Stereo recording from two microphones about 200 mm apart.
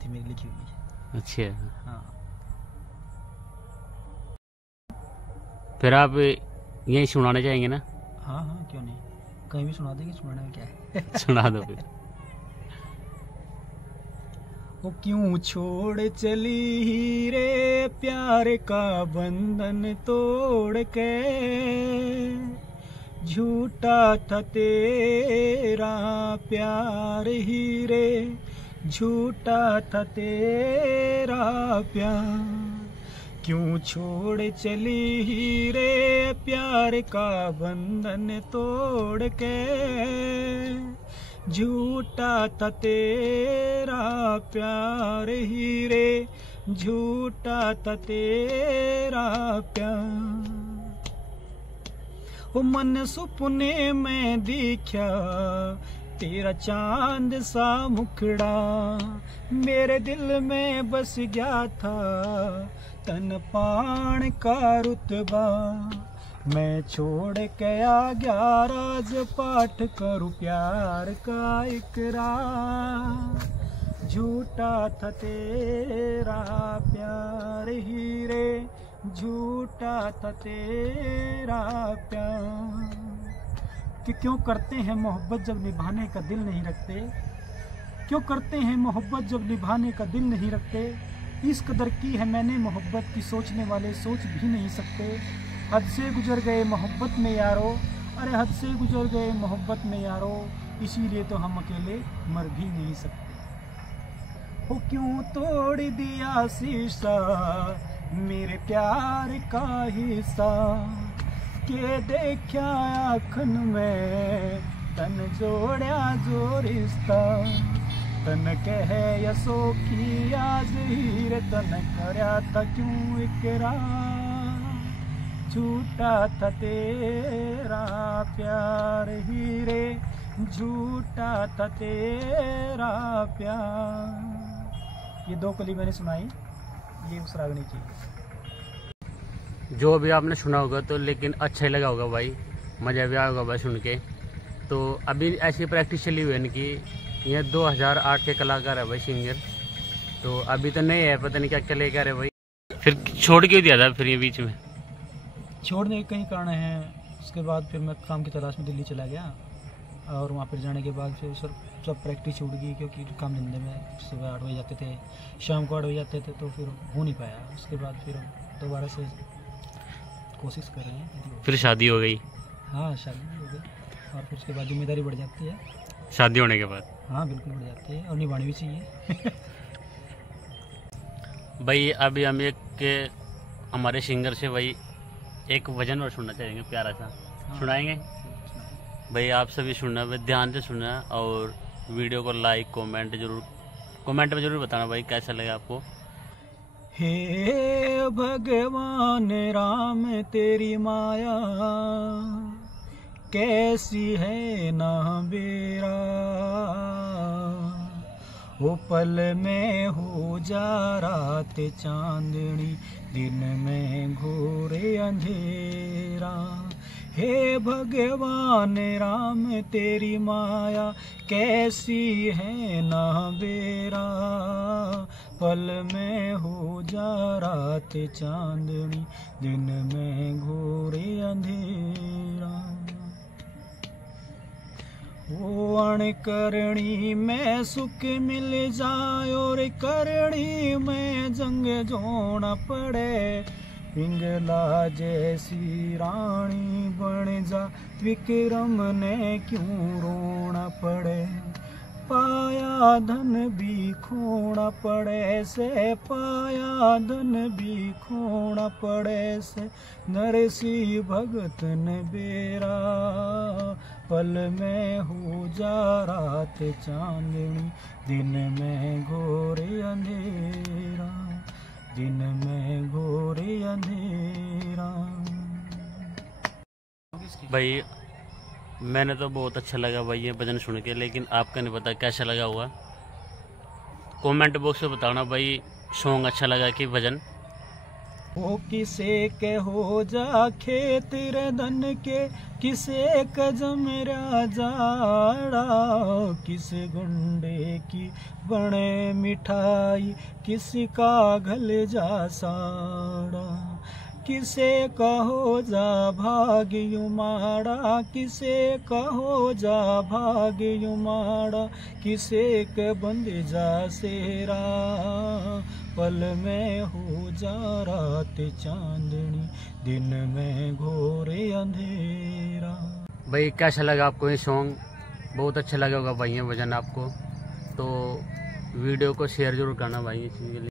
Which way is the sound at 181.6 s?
Centre (ahead or behind).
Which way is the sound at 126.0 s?
Centre (ahead or behind).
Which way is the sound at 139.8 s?
10° left (ahead or behind).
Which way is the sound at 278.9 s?
10° right (ahead or behind).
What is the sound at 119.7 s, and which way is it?
Music, 55° right (ahead or behind).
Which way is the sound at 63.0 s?
5° left (ahead or behind).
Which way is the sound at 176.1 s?
10° left (ahead or behind).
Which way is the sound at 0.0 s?
Centre (ahead or behind).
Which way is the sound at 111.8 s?
Centre (ahead or behind).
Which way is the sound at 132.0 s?
Centre (ahead or behind).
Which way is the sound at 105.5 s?
5° right (ahead or behind).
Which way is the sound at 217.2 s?
Centre (ahead or behind).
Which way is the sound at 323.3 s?
10° left (ahead or behind).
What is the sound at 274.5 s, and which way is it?
Music, 5° left (ahead or behind).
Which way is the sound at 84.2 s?
Centre (ahead or behind).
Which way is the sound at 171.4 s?
15° left (ahead or behind).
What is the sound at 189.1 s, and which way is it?
Speech, 10° right (ahead or behind).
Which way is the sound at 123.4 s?
5° left (ahead or behind).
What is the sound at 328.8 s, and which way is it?
Speech, 10° left (ahead or behind).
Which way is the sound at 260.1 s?
Centre (ahead or behind).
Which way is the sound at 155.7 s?
Centre (ahead or behind).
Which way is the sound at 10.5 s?
5° right (ahead or behind).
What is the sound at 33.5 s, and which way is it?
Music, centre (ahead or behind).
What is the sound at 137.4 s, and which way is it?
Music, 5° right (ahead or behind).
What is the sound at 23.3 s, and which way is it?
Music, 10° right (ahead or behind).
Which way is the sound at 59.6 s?
5° left (ahead or behind).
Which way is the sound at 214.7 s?
Centre (ahead or behind).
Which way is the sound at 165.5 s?
5° left (ahead or behind).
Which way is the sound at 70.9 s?
10° left (ahead or behind).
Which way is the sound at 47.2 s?
Centre (ahead or behind).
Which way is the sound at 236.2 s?
Centre (ahead or behind).